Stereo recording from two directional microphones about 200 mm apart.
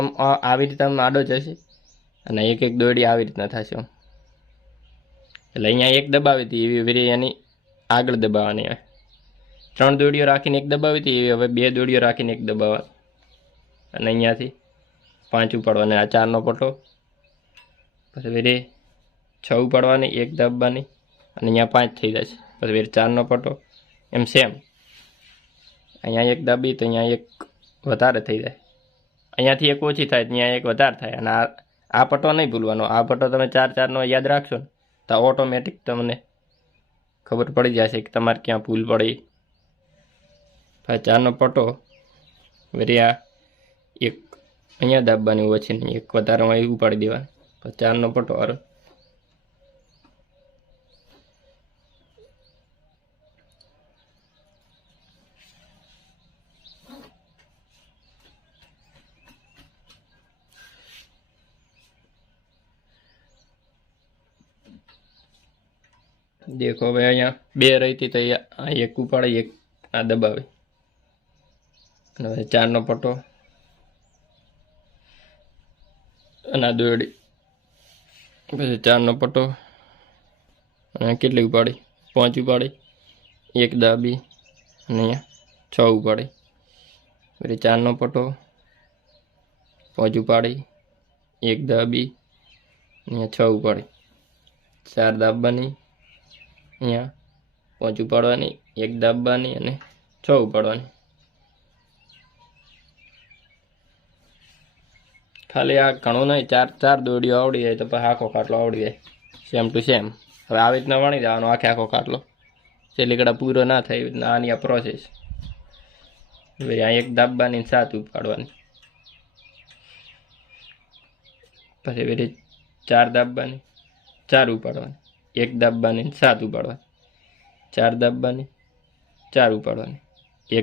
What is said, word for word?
આવી રીતે આમ આડો જશે અને એક એક દોરડી આવી રીતના થશે. એટલે અહીંયા એક દબાવી હતી એવી ફરી એની આગળ દબાવવાની આવે. ત્રણ દોડીઓ રાખીને એક દબાવી હતી એવી હવે બે દોડીઓ રાખીને એક દબાવવા અને અહીંયાથી પાંચ ઉપાડવાની. આ ચારનો પટ્ટો પછી ફરી છ ઉપાડવાની એક દબાવવાની અને અહીંયા પાંચ થઈ જશે. પછી ફરી ચારનો પટ્ટો એમ સેમ અહીંયા એક દબી તો અહીંયા એક વધારે થઈ જાય. અહીંયાથી એક ઓછી થાય ત્યાં એક વધારે થાય. અને આ આ પટ્ટો નહીં ભૂલવાનો. આ પટ્ટો તમે ચાર ચારનો યાદ રાખશો ને તો ઓટોમેટિક તમને ખબર પડી જશે કે તમારે ક્યાં ભૂલ પડી. પછી ચારનો પટ્ટો વળી આ એક અહીંયા દાબવાની ઓછી નહીં એક વધારેમાં એવું ઉપાડી દેવાનું. પછી ચારનો પટ્ટો અરે દેખો હવે અહીંયા બે રહી હતી તો આ એક ઉપાડે એક આ દબાવે અને હવે ચારનો પટ્ટો અને આ દોરડી પછી ચારનો પટ્ટો અને કેટલી ઉપાડી પાંચ ઉપાડી એક દાબી અને અહીંયા છ ઉપાડી પછી ચારનો પટ્ટો પાંચ ઉપાડી એક દાબી અહીંયા છ ઉપાડી ચાર દાબવાની અહીંયા પાંચ ઉપાડવાની એક દાબવાની અને છ ઉપાડવાની. ખાલી આ ઘણું નહીં ચાર ચાર દોડીઓ આવડી જાય તો પછી આખો ખાટલો આવડી જાય સેમ ટુ સેમ. હવે આવી રીતના વણી જવાનો આખે આખો ખાટલો છેલ્લી કડા પૂરો ના થાય એવી રીતના આની આ પ્રોસેસ. અહીંયા એક દાબવાની સાત ઉપાડવાની પછી વેરી ચાર દાબવાની ચાર ઉપાડવાની એક દાબવાની સાત ઉપાડવાની ચાર દાબવાની ચાર ઉપાડવાની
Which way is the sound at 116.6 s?
45° left (ahead or behind).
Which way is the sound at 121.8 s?
45° left (ahead or behind).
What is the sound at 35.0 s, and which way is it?
A man's voice, 20° left (ahead or behind).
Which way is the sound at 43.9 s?
40° right (ahead or behind).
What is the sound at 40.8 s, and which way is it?
Speech, 50° right (ahead or behind).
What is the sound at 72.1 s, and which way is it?
Speech, 40° left (ahead or behind).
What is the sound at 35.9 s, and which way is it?
Speech, 10° left (ahead or behind).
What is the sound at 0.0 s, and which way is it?
Speech, 15° left (ahead or behind).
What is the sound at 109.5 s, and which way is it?
Speech, 35° left (ahead or behind).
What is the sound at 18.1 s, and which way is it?
Speech, 45° left (ahead or behind).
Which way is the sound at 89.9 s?
50° right (ahead or behind).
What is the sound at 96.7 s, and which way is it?
Speech, 50° right (ahead or behind).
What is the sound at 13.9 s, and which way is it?
Speech, 45° left (ahead or behind).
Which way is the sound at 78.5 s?
40° right (ahead or behind).